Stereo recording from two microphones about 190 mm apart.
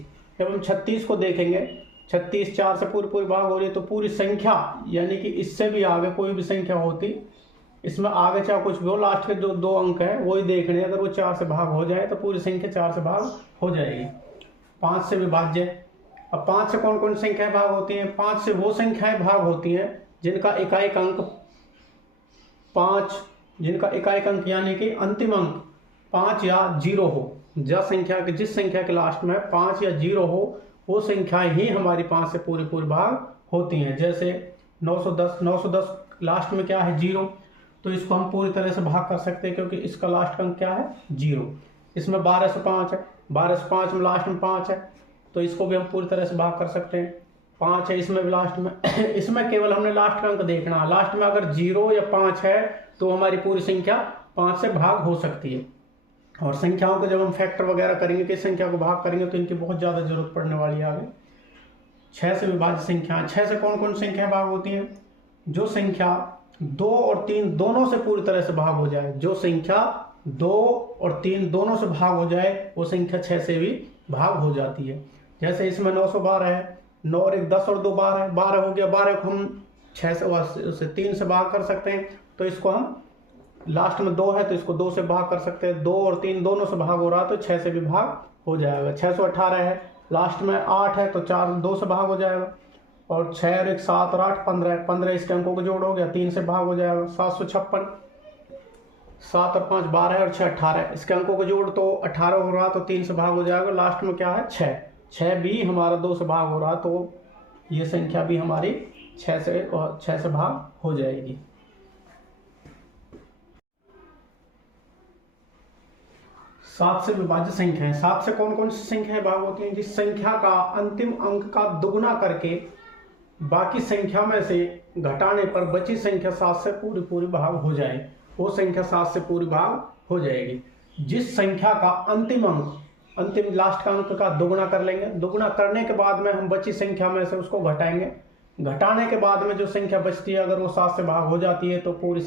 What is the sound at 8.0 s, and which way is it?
A man's voice, 25° right (ahead or behind).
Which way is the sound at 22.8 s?
35° right (ahead or behind).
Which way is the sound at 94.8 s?
25° right (ahead or behind).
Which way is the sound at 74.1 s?
55° right (ahead or behind).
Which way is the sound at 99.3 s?
45° right (ahead or behind).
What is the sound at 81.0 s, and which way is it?
Speech, 55° right (ahead or behind).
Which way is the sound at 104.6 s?
40° right (ahead or behind).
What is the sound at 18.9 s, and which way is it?
Speech, 50° right (ahead or behind).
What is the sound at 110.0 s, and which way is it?
A man's voice, 30° right (ahead or behind).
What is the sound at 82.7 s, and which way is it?
Speech, 45° right (ahead or behind).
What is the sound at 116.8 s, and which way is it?
Speech, 65° right (ahead or behind).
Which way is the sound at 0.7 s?
35° right (ahead or behind).